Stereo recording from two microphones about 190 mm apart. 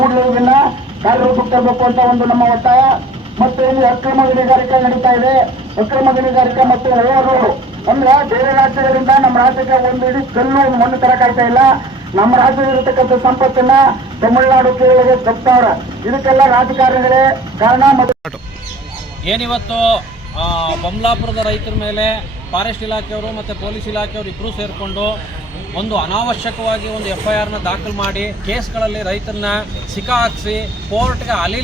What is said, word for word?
ಇದನ್ನ ಕಾರ್ಯರೂಪಕ್ಕೆ ತರಬೇಕು ಅಂತ ಒಂದು ನಮ್ಮ ಒತ್ತಾಯ. ಮತ್ತೆ ಇಲ್ಲಿ ಅಕ್ರಮ ಗಣಿಗಾರಿಕೆ ನಡೀತಾ ಇದೆ. ಅಕ್ರಮ ಗಣಿಗಾರಿಕೆ ಮತ್ತು ಓವರ್ಲೋಡ್ ಅಂದ್ರೆ ಬೇರೆ ರಾಜ್ಯಗಳಿಂದ ನಮ್ಮ ರಾಜ್ಯಕ್ಕೆ ಒಂದು ಇಡೀ ಕಲ್ಲು ಒಂದು ಮಣ್ಣು ತರಕಾಯ್ತಾ ಇಲ್ಲ. ನಮ್ಮ ರಾಜ್ಯದಲ್ಲಿರ್ತಕ್ಕಂಥ ಸಂಪತ್ತನ್ನ ತಮಿಳುನಾಡು ಕೇರಳಗೆ ತಪ್ಪಾರ. ಇದಕ್ಕೆಲ್ಲ ರಾಜಕಾರಣಿಗಳೇ ಕಾರಣ. ಮತ್ತು ಏನಿವತ್ತು ಬೊಮ್ಮಲಾಪುರದ ರೈತರ ಮೇಲೆ ಫಾರೆಸ್ಟ್ ಇಲಾಖೆಯವರು ಮತ್ತು ಪೊಲೀಸ್ ಇಲಾಖೆಯವರು ಇಬ್ಬರೂ ಸೇರಿಕೊಂಡು ಒಂದು ಅನಾವಶ್ಯಕವಾಗಿ ಒಂದು ಎಫ್ ಐ ಆರ್ನ ದಾಖಲು ಮಾಡಿ ಕೇಸ್ಗಳಲ್ಲಿ ರೈತರನ್ನ ಸಿಕ್ಕ ಹಾಕಿಸಿ ಕೋರ್ಟ್ಗೆ ಅಲಿ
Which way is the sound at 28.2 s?
5° right (ahead or behind).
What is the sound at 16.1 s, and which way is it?
Speech, 20° right (ahead or behind).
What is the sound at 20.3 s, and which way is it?
Speech, 30° left (ahead or behind).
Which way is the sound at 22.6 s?
25° left (ahead or behind).